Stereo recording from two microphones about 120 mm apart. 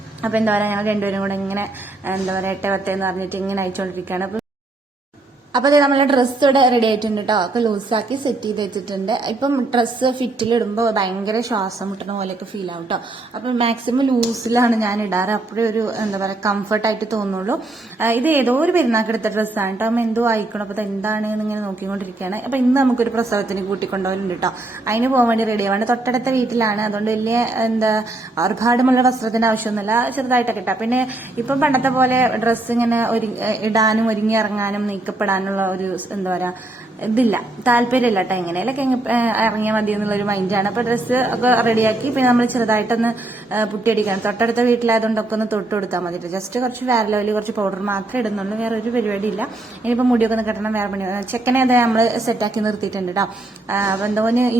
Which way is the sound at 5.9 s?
45° right (ahead or behind).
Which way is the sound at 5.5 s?
35° right (ahead or behind).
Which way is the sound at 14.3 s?
25° right (ahead or behind).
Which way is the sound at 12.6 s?
40° right (ahead or behind).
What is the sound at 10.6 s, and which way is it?
A woman's voice, 25° right (ahead or behind).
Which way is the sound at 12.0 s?
65° right (ahead or behind).